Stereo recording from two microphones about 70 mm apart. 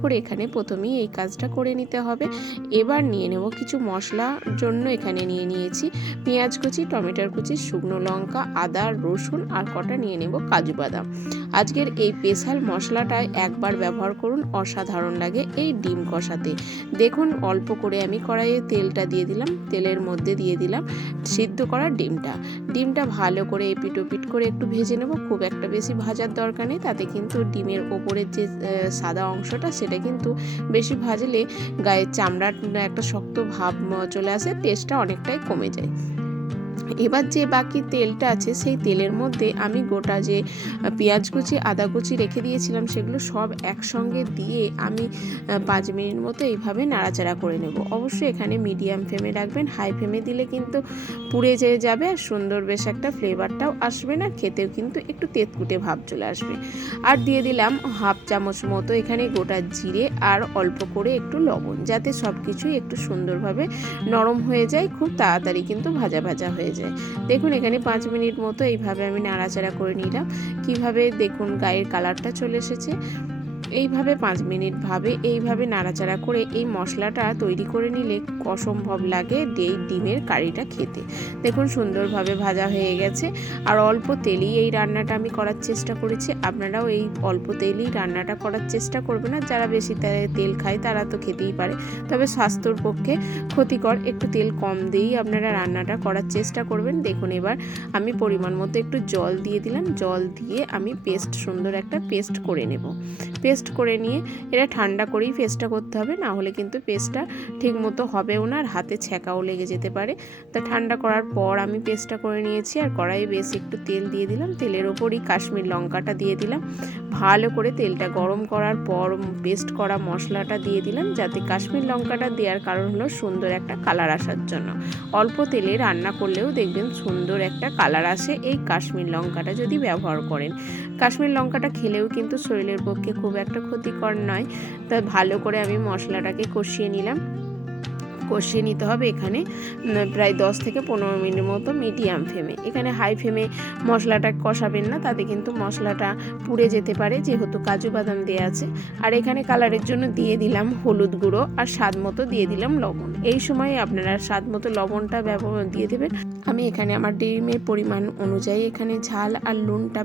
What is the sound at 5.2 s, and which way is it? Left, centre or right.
A woman's voice, right.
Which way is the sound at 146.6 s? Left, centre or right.
Right.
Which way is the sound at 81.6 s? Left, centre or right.
Right.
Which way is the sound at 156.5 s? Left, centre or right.
Right.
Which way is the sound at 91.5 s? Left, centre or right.
Right.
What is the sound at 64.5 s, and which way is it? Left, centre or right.
A woman's voice, right.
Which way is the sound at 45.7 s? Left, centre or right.
Right.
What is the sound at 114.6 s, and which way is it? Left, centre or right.
Speech, right.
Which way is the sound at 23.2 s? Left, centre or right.
Right.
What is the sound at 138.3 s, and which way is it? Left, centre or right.
Speech, right.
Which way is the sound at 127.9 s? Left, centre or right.
Right.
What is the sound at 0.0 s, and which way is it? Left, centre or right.
A woman's voice, right.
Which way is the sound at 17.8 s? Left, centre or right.
Right.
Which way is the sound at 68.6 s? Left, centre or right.
Right.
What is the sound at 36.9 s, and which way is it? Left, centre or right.
A woman's voice, right.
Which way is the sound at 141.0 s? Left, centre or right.
Right.